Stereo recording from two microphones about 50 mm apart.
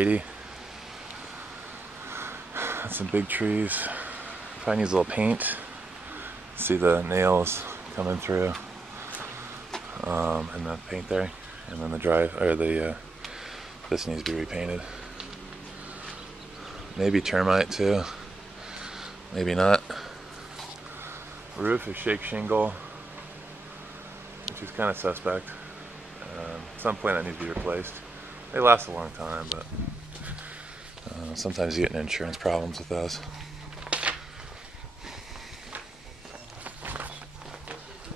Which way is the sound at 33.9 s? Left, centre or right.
Right.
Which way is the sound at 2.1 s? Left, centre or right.
Right.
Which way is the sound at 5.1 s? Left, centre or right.
Right.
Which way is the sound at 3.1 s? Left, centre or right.
Right.